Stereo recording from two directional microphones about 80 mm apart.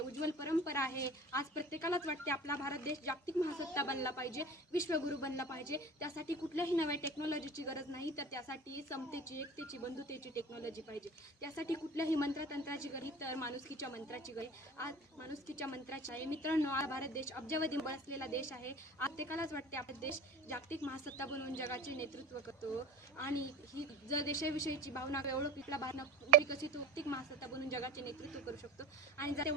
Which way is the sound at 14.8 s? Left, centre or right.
Left.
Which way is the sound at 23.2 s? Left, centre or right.
Left.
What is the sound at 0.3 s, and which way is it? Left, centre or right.
A woman's voice, left.